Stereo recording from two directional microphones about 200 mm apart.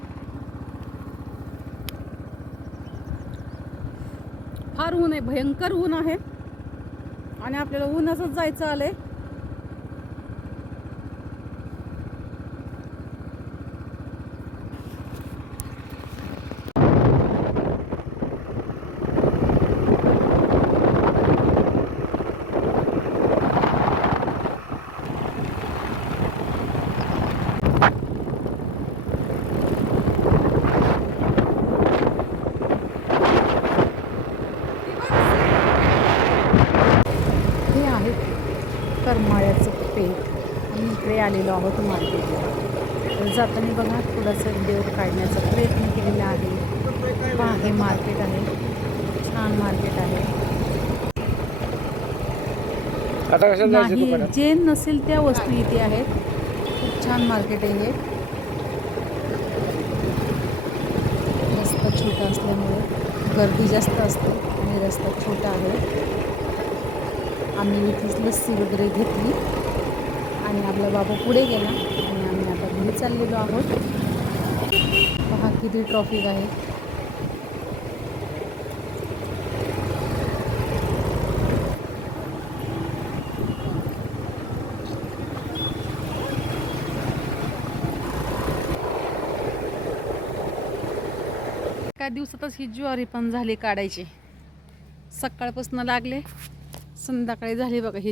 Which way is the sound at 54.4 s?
10° left (ahead or behind).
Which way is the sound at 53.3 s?
60° right (ahead or behind).